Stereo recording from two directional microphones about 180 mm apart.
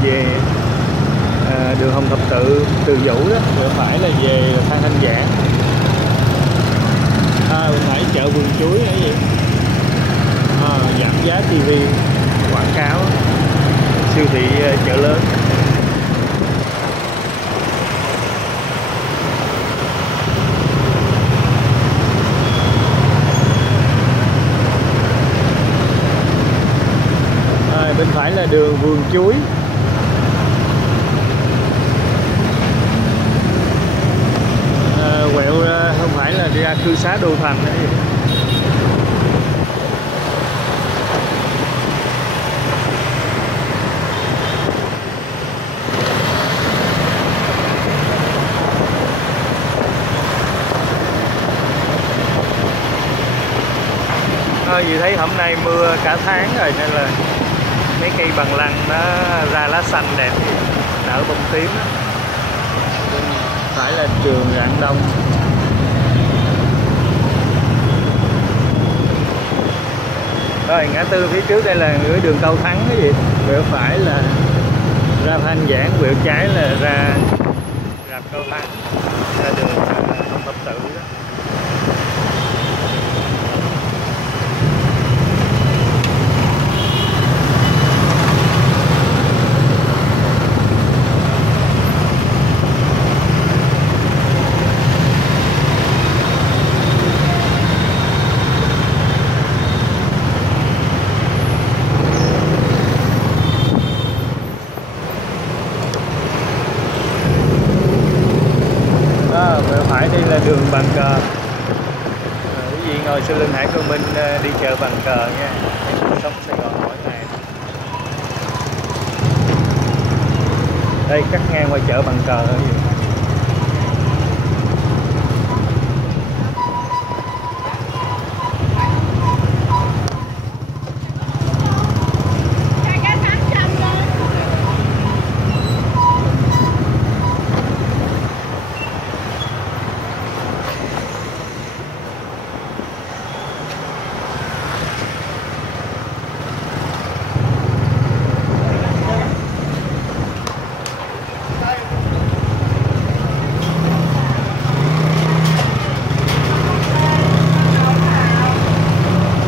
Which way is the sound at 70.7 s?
15° right (ahead or behind).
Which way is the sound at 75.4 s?
20° right (ahead or behind).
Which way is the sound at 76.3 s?
10° right (ahead or behind).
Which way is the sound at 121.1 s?
15° right (ahead or behind).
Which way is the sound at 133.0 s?
50° right (ahead or behind).